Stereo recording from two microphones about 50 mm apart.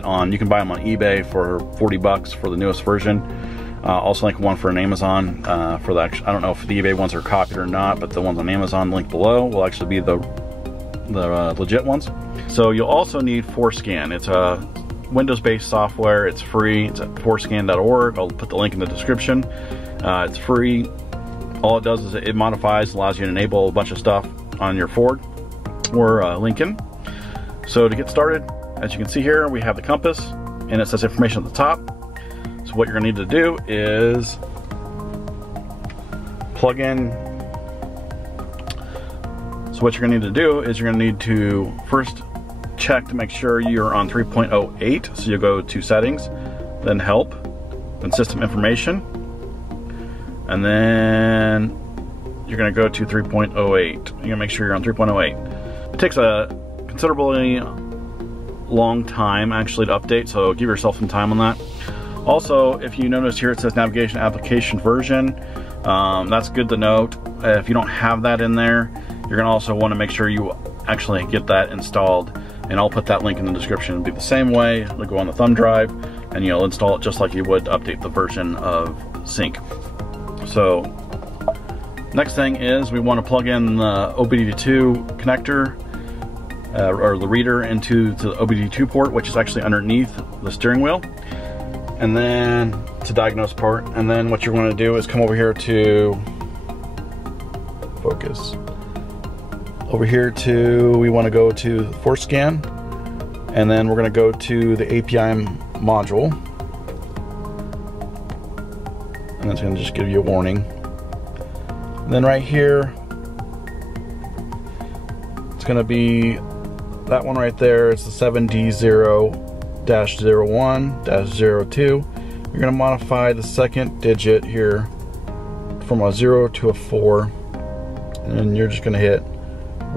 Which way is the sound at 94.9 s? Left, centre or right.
Centre.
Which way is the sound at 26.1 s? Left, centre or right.
Centre.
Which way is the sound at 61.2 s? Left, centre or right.
Centre.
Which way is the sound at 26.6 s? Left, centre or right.
Centre.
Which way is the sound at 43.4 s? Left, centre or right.
Centre.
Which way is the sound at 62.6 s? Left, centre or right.
Centre.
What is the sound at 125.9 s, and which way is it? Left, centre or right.
Speech, centre.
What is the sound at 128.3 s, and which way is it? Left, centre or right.
Speech, centre.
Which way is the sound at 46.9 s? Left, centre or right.
Centre.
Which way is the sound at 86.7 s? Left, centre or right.
Centre.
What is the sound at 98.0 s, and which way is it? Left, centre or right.
Speech, centre.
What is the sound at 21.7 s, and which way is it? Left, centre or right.
Speech, centre.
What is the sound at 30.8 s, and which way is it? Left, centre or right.
Speech, centre.